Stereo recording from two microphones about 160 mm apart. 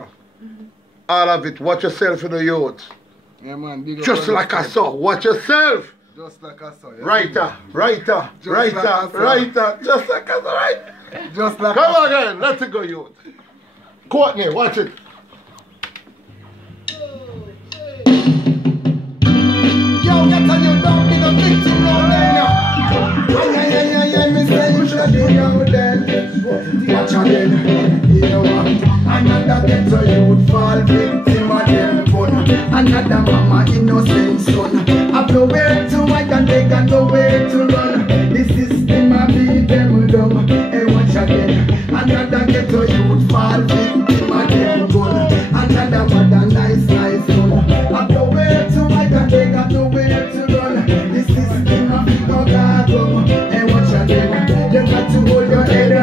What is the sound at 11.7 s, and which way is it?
A man's voice, centre (ahead or behind).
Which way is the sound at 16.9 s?
30° left (ahead or behind).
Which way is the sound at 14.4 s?
20° right (ahead or behind).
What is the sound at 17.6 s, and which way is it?
Drum, 25° left (ahead or behind).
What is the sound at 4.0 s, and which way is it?
Speech, centre (ahead or behind).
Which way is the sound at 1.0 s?
Centre (ahead or behind).